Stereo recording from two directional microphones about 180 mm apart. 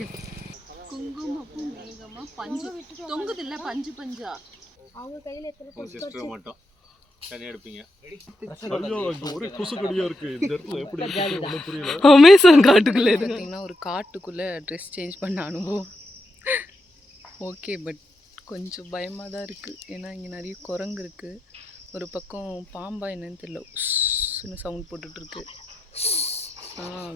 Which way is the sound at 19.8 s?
5° right (ahead or behind).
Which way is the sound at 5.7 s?
5° right (ahead or behind).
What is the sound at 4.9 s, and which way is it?
Speech, 20° left (ahead or behind).